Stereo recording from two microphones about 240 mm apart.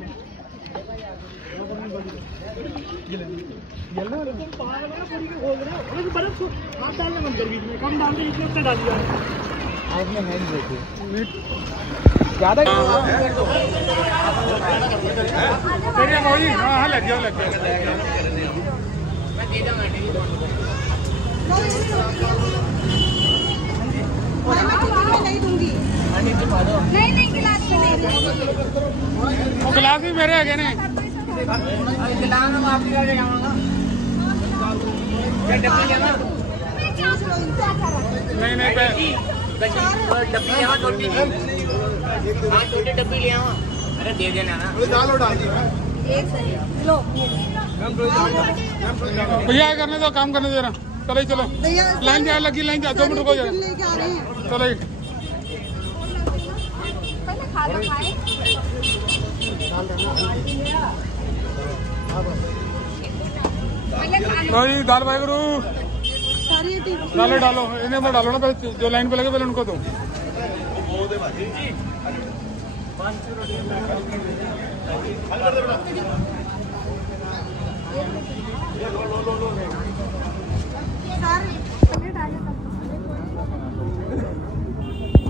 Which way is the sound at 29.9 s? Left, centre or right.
Centre.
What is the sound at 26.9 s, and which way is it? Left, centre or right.
Vehicle, left.